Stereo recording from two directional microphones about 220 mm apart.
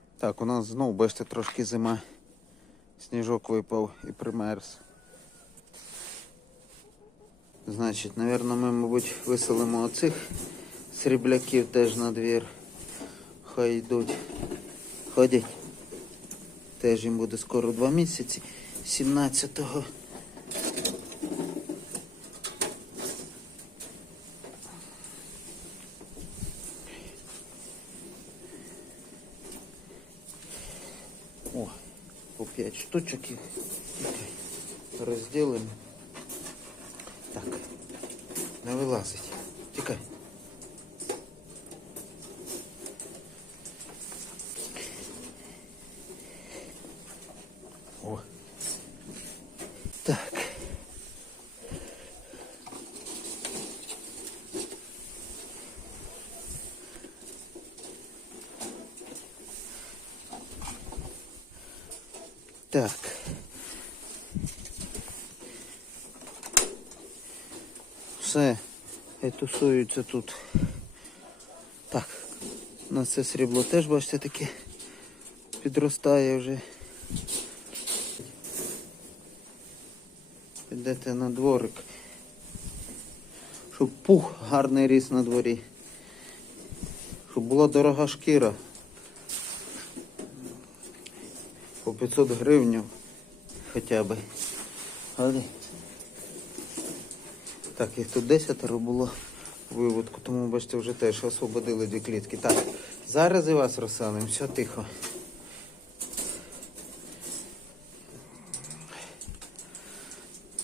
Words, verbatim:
Так, у нас знову, бачите, трошки зима. Сніжок випав і примерз. Значить, напевно, ми, мабуть, виселимо оцих срібляків теж на двір. Хай йдуть. Ходять. Теж їм буде скоро два місяці. сімнадцятого. О, по п'ять штучок їх розділимо. Так, не вилазить. Тікай. О. Так. Так. Все, і тусуються тут. Так, у нас це срібло теж, бачите, таке підростає вже. Підете на дворик, щоб пух гарний ріс на дворі, щоб була дорога шкіра. По п'ятсот гривень хоча б. Але... Так, їх тут десятеро було в виводку, тому, бачите, вже теж освободили дві клітки. Так, зараз і вас розселимо, все тихо.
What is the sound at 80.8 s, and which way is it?
A man's voice, centre (ahead or behind).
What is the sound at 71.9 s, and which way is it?
Wheeze, centre (ahead or behind).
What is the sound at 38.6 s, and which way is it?
Speech, centre (ahead or behind).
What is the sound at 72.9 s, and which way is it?
A man's voice, centre (ahead or behind).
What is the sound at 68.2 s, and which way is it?
A man's voice, centre (ahead or behind).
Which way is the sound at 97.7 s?
Centre (ahead or behind).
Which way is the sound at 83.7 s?
Centre (ahead or behind).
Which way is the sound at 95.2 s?
15° left (ahead or behind).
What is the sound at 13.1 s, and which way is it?
Drawer open or close, centre (ahead or behind).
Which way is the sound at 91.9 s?
5° left (ahead or behind).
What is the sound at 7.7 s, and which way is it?
Speech, centre (ahead or behind).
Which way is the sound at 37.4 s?
5° right (ahead or behind).